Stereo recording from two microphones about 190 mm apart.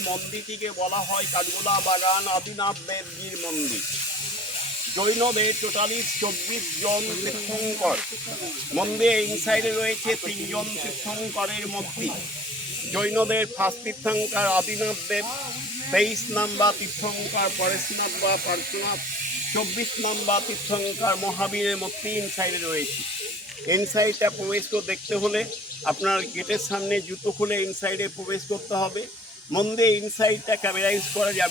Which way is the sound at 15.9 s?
Centre (ahead or behind).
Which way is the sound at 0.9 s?
30° left (ahead or behind).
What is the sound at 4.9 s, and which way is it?
Speech, 25° right (ahead or behind).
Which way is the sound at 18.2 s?
60° left (ahead or behind).